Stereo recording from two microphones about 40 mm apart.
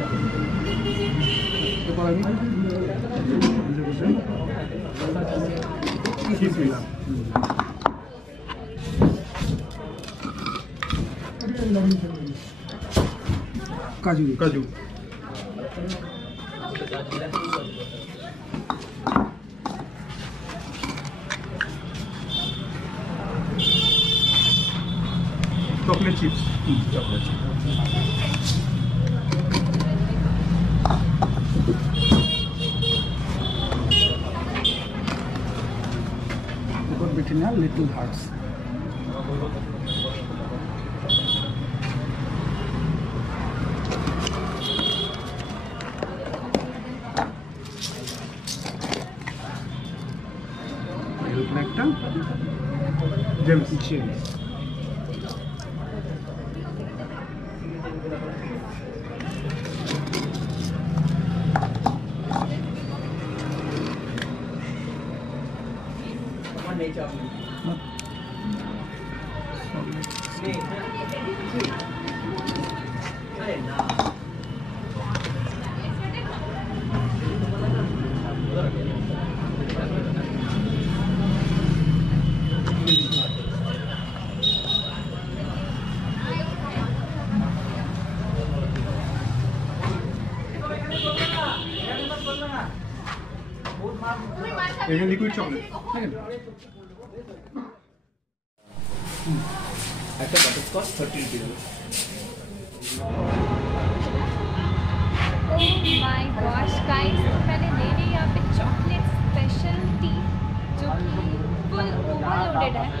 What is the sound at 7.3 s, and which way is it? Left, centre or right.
Mechanisms, left.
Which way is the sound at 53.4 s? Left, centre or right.
Centre.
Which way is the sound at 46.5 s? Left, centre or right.
Left.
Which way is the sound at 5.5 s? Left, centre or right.
Centre.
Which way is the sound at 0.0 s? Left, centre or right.
Left.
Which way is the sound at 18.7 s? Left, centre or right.
Left.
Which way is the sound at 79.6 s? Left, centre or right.
Centre.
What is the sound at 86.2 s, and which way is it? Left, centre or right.
Vehicle, centre.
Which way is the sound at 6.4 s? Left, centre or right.
Centre.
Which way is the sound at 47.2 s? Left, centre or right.
Left.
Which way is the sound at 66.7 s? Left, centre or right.
Centre.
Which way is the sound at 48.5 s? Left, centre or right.
Centre.